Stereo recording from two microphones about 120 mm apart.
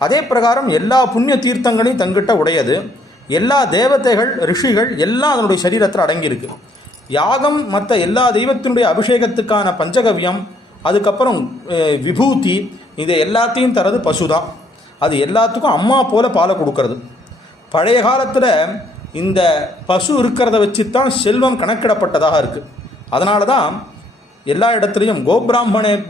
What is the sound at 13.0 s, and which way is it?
A man's voice, 45° left (ahead or behind).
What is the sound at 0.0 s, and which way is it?
A man's voice, 30° left (ahead or behind).